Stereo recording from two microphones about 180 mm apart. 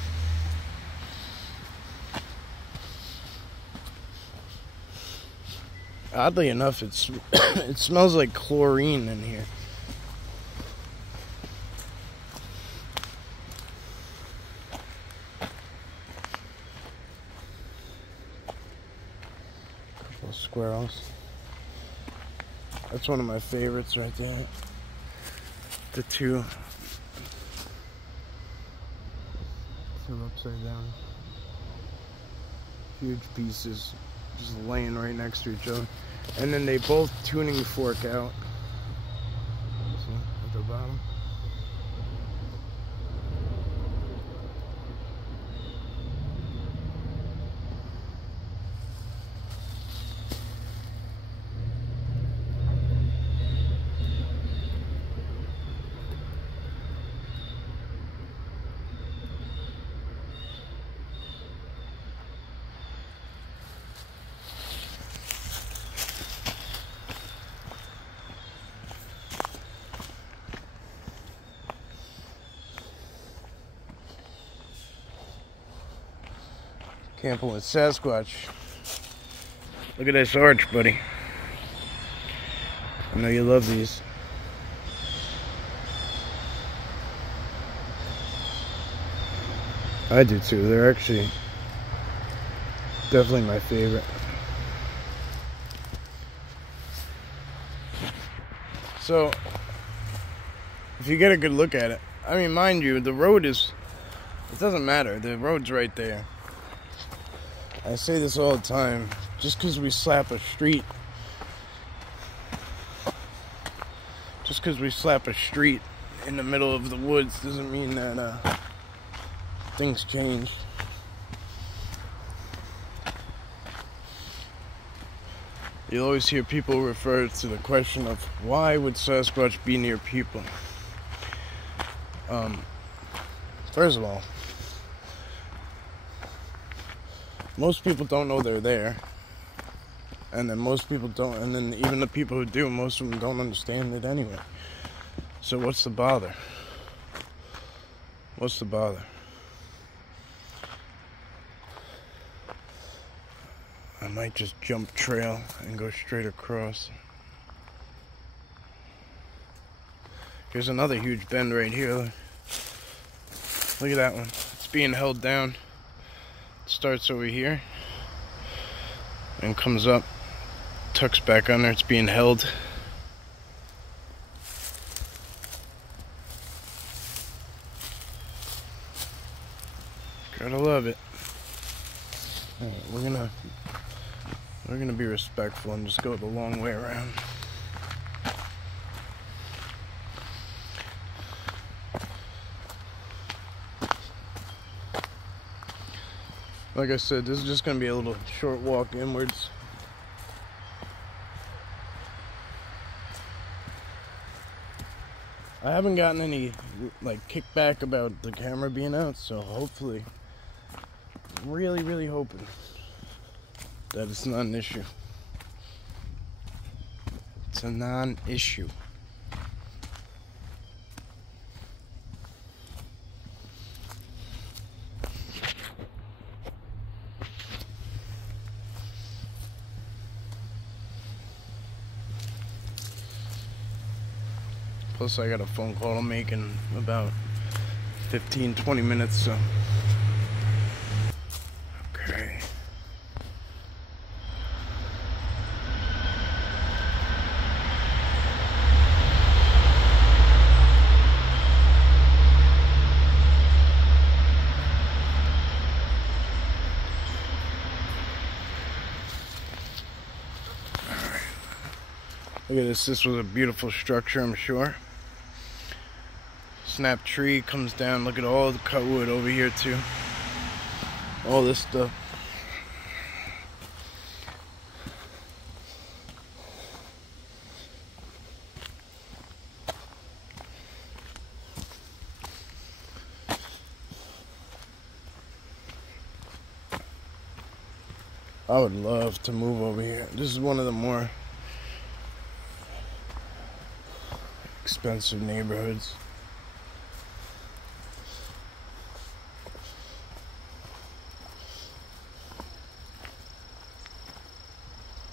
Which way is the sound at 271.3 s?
25° right (ahead or behind).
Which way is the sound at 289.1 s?
30° right (ahead or behind).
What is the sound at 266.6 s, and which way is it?
Speech, 5° right (ahead or behind).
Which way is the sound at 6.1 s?
5° right (ahead or behind).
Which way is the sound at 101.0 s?
10° right (ahead or behind).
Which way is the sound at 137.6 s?
30° right (ahead or behind).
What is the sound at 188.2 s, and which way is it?
Walk, centre (ahead or behind).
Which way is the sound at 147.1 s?
15° right (ahead or behind).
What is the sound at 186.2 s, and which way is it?
Speech, centre (ahead or behind).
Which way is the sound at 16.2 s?
5° left (ahead or behind).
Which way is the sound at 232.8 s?
20° left (ahead or behind).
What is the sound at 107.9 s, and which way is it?
Speech, 25° right (ahead or behind).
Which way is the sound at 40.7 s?
20° right (ahead or behind).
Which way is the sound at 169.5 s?
5° right (ahead or behind).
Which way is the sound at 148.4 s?
15° right (ahead or behind).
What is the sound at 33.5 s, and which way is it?
Speech, 20° right (ahead or behind).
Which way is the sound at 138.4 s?
25° right (ahead or behind).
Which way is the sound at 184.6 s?
5° right (ahead or behind).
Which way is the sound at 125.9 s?
Centre (ahead or behind).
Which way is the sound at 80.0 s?
20° right (ahead or behind).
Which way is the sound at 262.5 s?
30° right (ahead or behind).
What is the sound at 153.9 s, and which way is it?
Speech, 20° right (ahead or behind).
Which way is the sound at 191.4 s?
Centre (ahead or behind).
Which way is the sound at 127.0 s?
15° right (ahead or behind).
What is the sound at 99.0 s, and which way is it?
Speech, centre (ahead or behind).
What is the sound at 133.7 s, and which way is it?
Speech, 25° right (ahead or behind).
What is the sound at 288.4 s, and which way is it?
Speech, 25° right (ahead or behind).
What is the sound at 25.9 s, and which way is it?
Speech, 10° right (ahead or behind).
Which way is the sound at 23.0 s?
25° right (ahead or behind).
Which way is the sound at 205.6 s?
35° left (ahead or behind).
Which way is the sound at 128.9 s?
20° right (ahead or behind).